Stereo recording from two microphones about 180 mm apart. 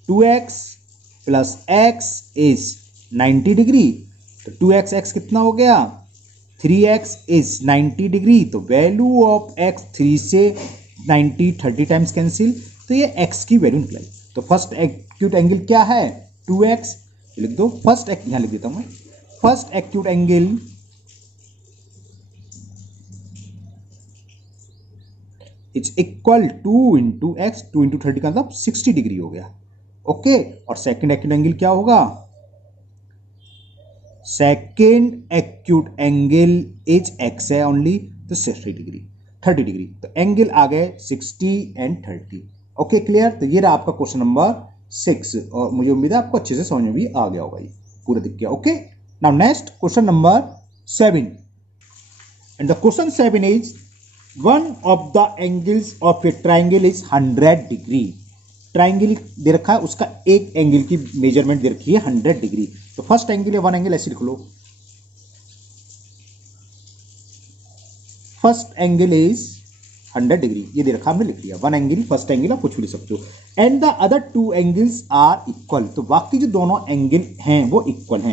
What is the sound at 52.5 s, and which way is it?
Speech, 35° right (ahead or behind).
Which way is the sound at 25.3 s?
35° right (ahead or behind).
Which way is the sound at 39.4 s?
30° right (ahead or behind).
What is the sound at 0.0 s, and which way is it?
Speech, 35° right (ahead or behind).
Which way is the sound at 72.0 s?
35° right (ahead or behind).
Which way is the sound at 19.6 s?
35° right (ahead or behind).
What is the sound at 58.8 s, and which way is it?
Speech, 30° right (ahead or behind).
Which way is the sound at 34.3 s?
35° right (ahead or behind).